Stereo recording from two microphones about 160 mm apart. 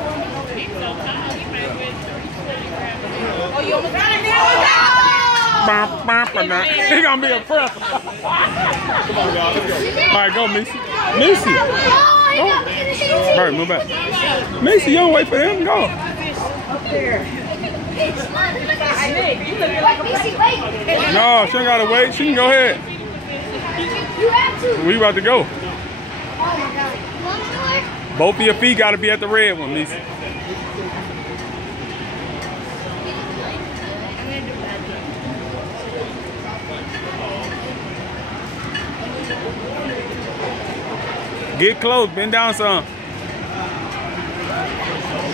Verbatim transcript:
Oh, you almost got it now? Bop, bop, or not. He gonna be a prep. Come on, y'all. Let's go. All right, go, Missy. Missy. Oh. All right, move back. Missy, you don't wait for him. Go. Up there. No, she ain't gotta wait. She can go ahead. We about to go. Both of your feet gotta be at the red one, Missy. Get close, bend down some.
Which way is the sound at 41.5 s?
20° left (ahead or behind).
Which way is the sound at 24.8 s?
15° left (ahead or behind).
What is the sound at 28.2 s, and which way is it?
Speech, 15° left (ahead or behind).